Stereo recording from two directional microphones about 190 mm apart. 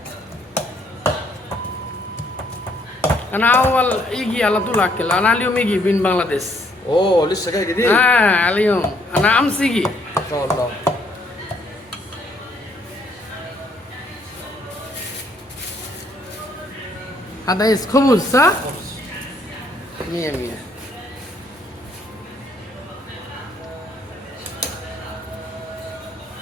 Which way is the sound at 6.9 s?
25° left (ahead or behind).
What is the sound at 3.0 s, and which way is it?
Speech, 10° left (ahead or behind).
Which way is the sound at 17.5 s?
20° left (ahead or behind).